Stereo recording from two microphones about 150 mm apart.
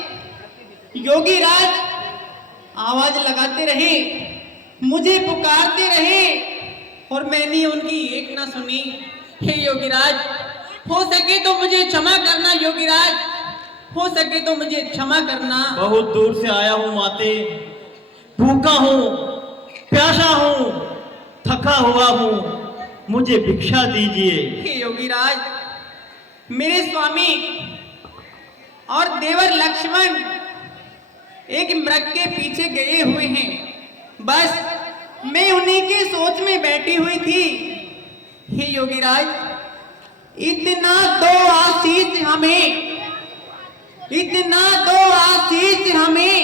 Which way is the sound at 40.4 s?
55° right (ahead or behind).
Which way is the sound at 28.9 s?
50° right (ahead or behind).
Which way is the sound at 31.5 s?
50° right (ahead or behind).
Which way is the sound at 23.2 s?
45° right (ahead or behind).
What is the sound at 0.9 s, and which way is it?
A woman's voice, 55° right (ahead or behind).